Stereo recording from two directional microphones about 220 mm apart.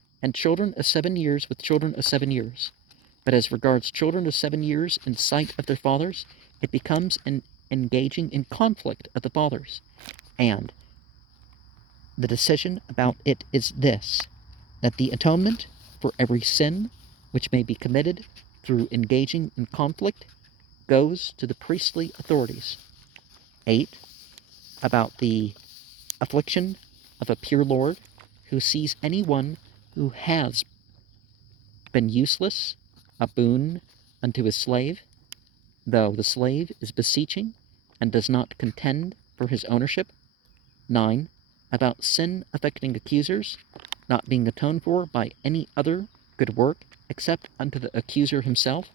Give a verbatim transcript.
and children of seven years with children of seven years. But as regards children of seven years in sight of their fathers, it becomes an engaging in conflict of the fathers. And the decision about it is this, that the atonement for every sin which may be committed through engaging in conflict goes to the priestly authorities. eight. About the affliction of a pure lord who sees anyone who has been useless a boon unto his slave, though the slave is beseeching and does not contend for his ownership. nine. About sin affecting accusers, not being atoned for by any other good work except unto the accuser himself.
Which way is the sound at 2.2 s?
35° left (ahead or behind).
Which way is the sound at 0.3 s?
40° left (ahead or behind).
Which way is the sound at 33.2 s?
35° left (ahead or behind).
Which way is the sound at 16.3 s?
40° left (ahead or behind).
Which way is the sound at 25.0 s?
30° left (ahead or behind).